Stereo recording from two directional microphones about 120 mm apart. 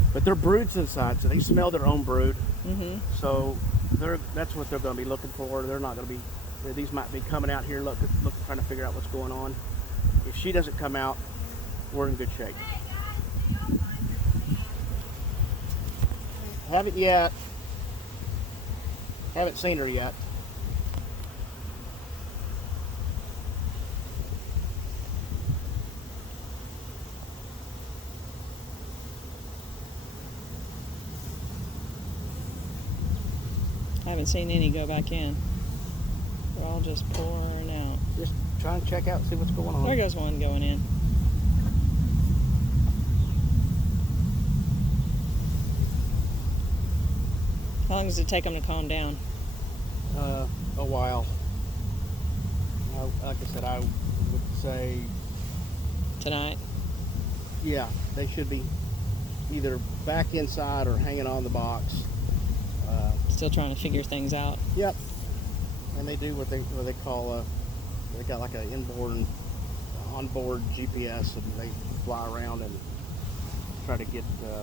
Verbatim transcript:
But their brood's inside, so they smell their own brood. Mm-hmm. So they're that's what they're going to be looking for. They're not going to be. These might be coming out here, look, look, trying to figure out what's going on. If she doesn't come out, we're in good shape. Haven't yet. Haven't seen her yet. Haven't seen any go back in. They're all just pouring out. Just try and check out, see what's going on. There goes one going in. How long does it take them to calm down? Uh, a while. I, like I said, I would say... Tonight? Yeah, they should be either back inside or hanging on the box. Uh, Still trying to figure things out. Yep. And they do what they what they call a, they got like an inboard, onboard G P S, and they fly around and try to get uh,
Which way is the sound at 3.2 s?
10° left (ahead or behind).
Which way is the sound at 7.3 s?
15° left (ahead or behind).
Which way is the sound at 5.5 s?
20° left (ahead or behind).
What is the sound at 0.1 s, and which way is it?
Speech, 25° left (ahead or behind).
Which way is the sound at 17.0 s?
40° left (ahead or behind).